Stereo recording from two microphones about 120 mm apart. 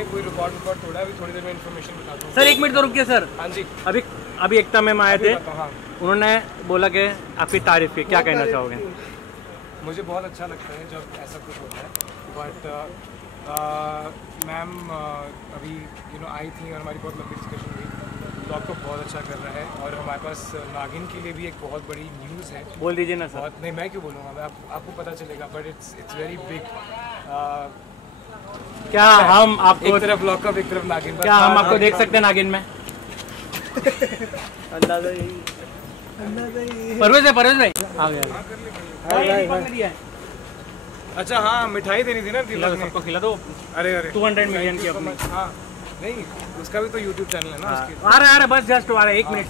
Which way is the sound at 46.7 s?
5° left (ahead or behind).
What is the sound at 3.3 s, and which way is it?
Speech, centre (ahead or behind).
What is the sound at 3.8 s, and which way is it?
Speech, 30° left (ahead or behind).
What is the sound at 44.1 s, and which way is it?
Speech, 30° left (ahead or behind).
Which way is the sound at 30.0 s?
Centre (ahead or behind).